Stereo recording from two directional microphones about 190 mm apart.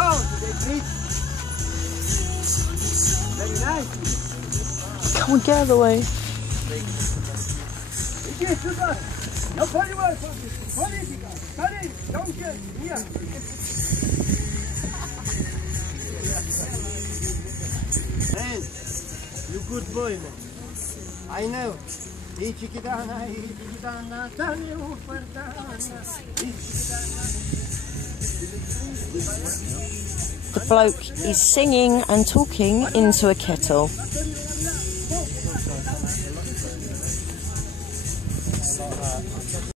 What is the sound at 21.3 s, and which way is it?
Speech, 15° right (ahead or behind).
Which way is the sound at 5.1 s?
15° left (ahead or behind).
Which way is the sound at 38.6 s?
15° right (ahead or behind).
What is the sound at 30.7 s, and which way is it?
Speech, 30° left (ahead or behind).